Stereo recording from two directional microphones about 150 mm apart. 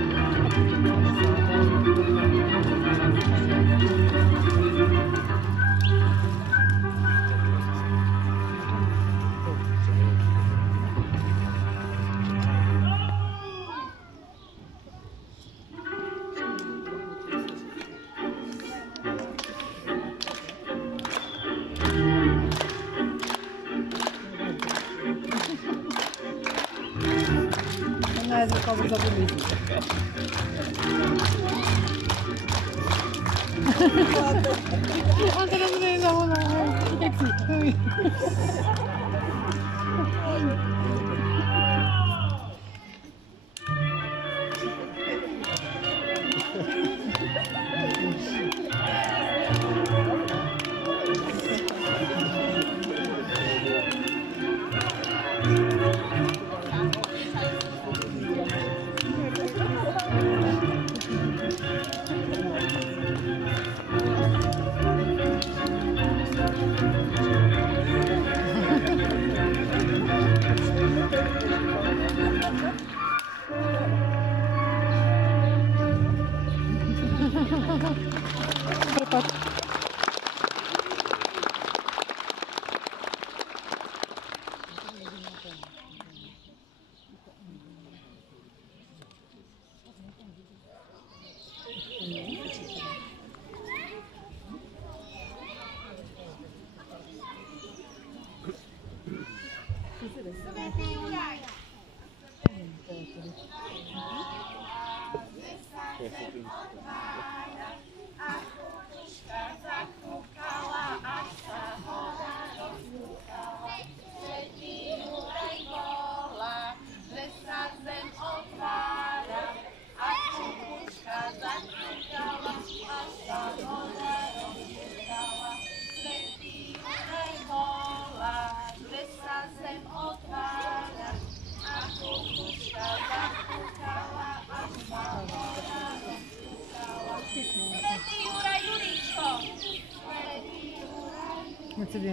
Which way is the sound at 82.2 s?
35° left (ahead or behind).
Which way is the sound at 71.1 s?
15° right (ahead or behind).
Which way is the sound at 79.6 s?
35° left (ahead or behind).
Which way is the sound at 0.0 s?
20° right (ahead or behind).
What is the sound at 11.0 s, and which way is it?
Music, 20° right (ahead or behind).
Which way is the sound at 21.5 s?
20° right (ahead or behind).